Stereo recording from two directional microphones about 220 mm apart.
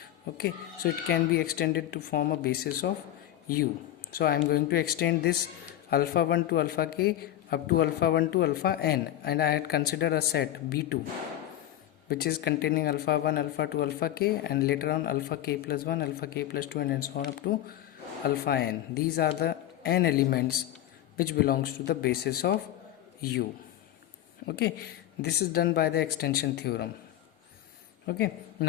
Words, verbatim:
Okay, so it can be extended to form a basis of U. So I am going to extend this alpha one to alpha k up to alpha one to alpha n, and I had considered a set B two which is containing alpha one, alpha two, alpha k, and later on alpha k plus one, alpha k plus two, and so on up to alpha n. These are the n elements which belongs to the basis of U. Okay, this is done by the extension theorem. Okay, now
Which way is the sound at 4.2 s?
45° left (ahead or behind).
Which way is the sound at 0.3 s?
45° left (ahead or behind).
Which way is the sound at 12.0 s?
45° left (ahead or behind).